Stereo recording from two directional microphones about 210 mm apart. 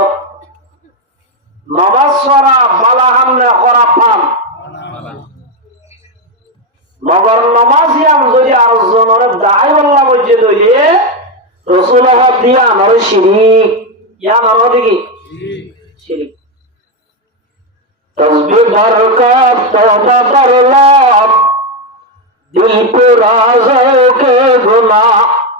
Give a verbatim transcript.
নামাজ পড়া বালা হামলে করা পান মগর নমাজিয়াম যদি আর জনরে দাই বল্লা বজে দইলে রাসূল হক দিয়া নরে শিরিক ইয়া নরে দিকি শিরিক তসবিহ বরকত তওবা করলাম দিল পুরা যায় কে গুনাহ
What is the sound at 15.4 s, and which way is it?
A man's voice, 60° left (ahead or behind).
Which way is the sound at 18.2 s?
30° right (ahead or behind).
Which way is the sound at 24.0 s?
30° right (ahead or behind).